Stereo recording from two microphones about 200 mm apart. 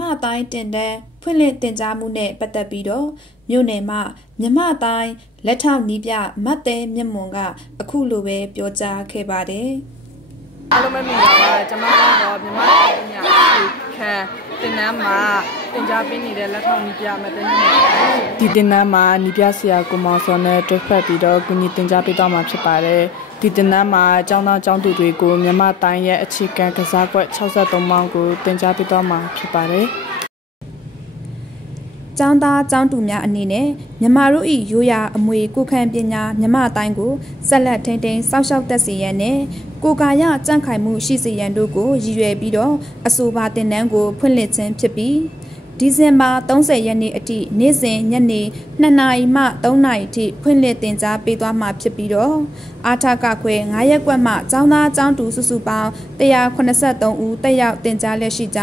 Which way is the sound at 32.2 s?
Centre (ahead or behind).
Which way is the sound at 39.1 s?
Centre (ahead or behind).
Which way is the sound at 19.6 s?
40° left (ahead or behind).